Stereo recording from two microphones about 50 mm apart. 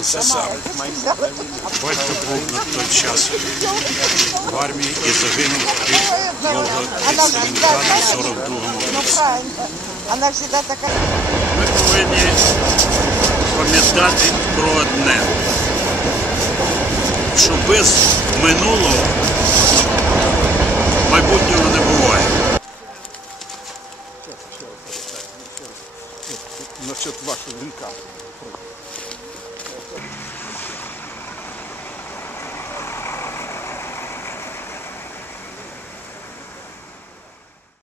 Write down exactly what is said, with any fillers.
Засав. Батько був на той час в армії і загинув під Сталінградом в сорок другому році. Ми повинні пам'ятати про одне, що без минулого майбутнього не буває. Насчет вашего венка.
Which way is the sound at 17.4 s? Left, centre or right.
Centre.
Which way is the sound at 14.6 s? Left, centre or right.
Centre.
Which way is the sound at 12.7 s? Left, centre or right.
Right.